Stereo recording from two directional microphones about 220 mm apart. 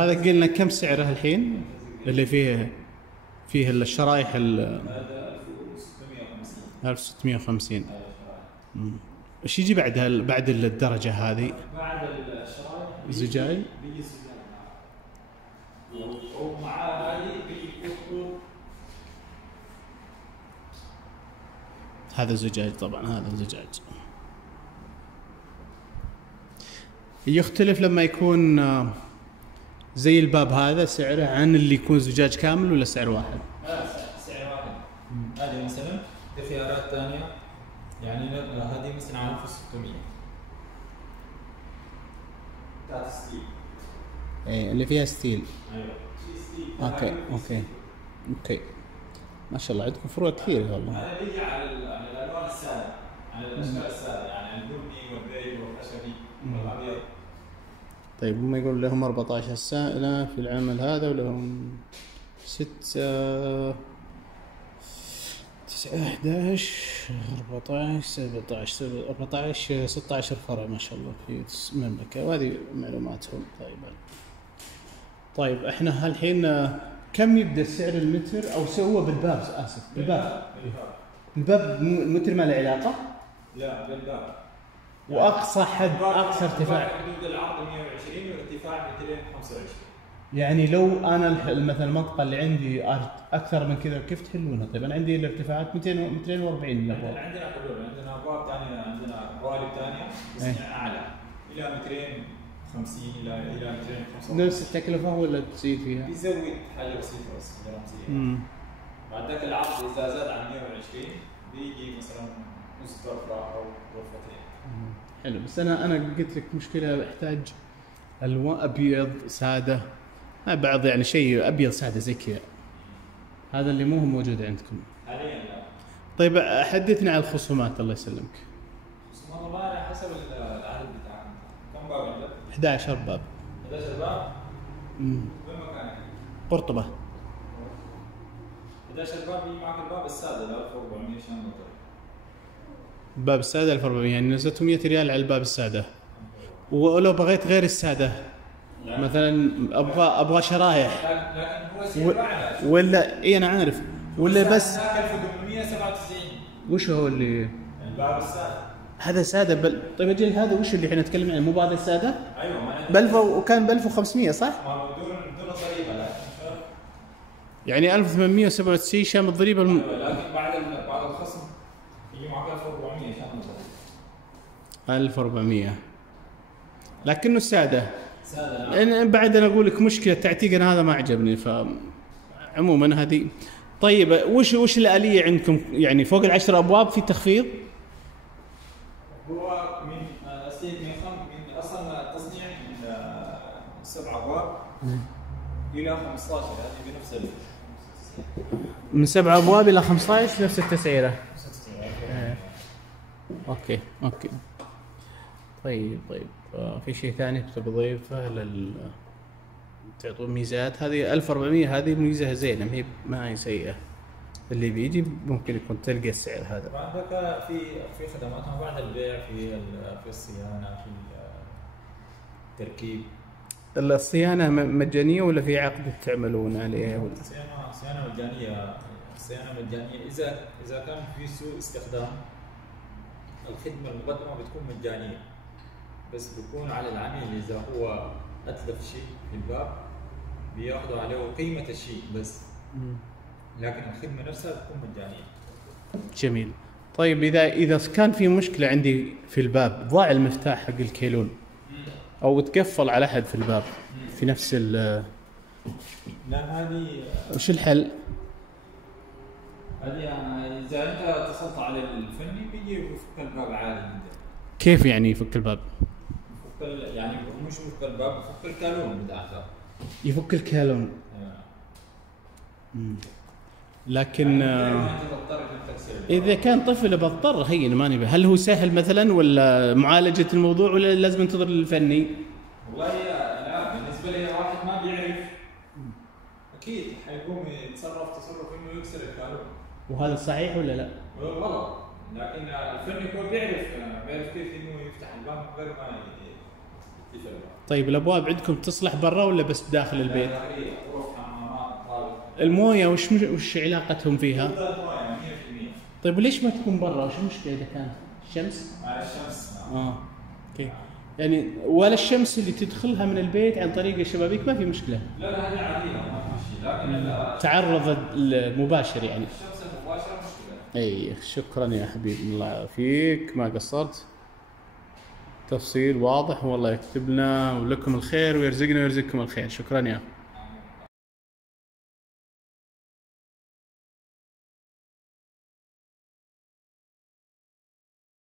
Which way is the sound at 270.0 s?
35° right (ahead or behind).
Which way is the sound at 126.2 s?
35° right (ahead or behind).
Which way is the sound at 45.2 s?
20° right (ahead or behind).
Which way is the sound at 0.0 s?
35° right (ahead or behind).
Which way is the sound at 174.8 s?
35° right (ahead or behind).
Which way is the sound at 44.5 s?
20° right (ahead or behind).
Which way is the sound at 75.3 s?
30° right (ahead or behind).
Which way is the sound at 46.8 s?
20° right (ahead or behind).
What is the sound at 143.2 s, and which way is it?
Speech, 30° right (ahead or behind).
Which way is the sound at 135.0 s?
25° right (ahead or behind).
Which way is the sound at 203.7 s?
30° right (ahead or behind).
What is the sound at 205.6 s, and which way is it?
Speech, 10° right (ahead or behind).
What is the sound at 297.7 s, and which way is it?
A man's voice, 35° right (ahead or behind).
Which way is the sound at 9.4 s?
30° right (ahead or behind).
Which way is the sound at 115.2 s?
40° right (ahead or behind).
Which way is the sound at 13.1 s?
40° right (ahead or behind).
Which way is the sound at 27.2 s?
40° right (ahead or behind).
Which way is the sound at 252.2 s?
Centre (ahead or behind).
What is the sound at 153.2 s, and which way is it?
A man's voice, 30° right (ahead or behind).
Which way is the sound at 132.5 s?
30° right (ahead or behind).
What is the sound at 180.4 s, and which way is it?
A man's voice, 40° right (ahead or behind).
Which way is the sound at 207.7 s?
5° left (ahead or behind).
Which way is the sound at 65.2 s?
25° right (ahead or behind).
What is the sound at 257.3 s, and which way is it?
A man's voice, 20° right (ahead or behind).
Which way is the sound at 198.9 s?
Centre (ahead or behind).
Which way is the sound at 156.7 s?
25° right (ahead or behind).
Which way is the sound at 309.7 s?
30° right (ahead or behind).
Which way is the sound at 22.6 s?
35° right (ahead or behind).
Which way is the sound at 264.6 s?
40° right (ahead or behind).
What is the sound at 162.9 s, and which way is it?
A man's voice, 10° right (ahead or behind).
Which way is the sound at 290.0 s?
35° right (ahead or behind).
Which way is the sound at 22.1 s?
30° right (ahead or behind).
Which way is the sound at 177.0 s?
40° right (ahead or behind).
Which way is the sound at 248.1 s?
Centre (ahead or behind).